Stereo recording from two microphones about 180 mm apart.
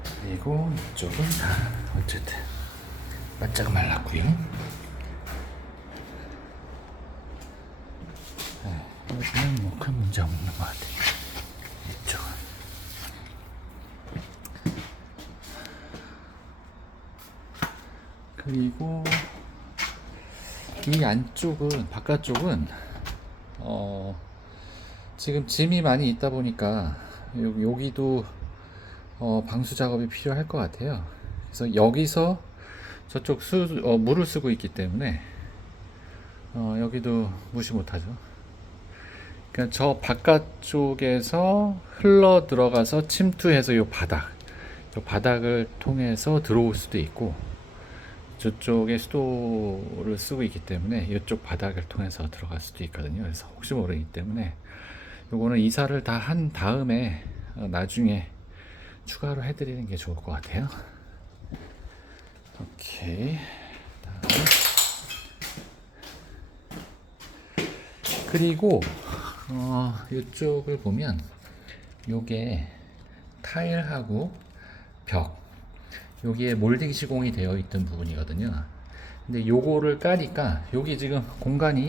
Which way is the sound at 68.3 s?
15° right (ahead or behind).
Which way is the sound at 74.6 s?
25° right (ahead or behind).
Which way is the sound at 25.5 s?
20° right (ahead or behind).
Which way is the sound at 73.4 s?
15° right (ahead or behind).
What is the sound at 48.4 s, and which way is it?
Speech, 10° right (ahead or behind).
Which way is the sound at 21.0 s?
20° right (ahead or behind).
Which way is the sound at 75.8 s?
20° right (ahead or behind).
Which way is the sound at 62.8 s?
15° right (ahead or behind).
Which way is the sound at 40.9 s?
10° right (ahead or behind).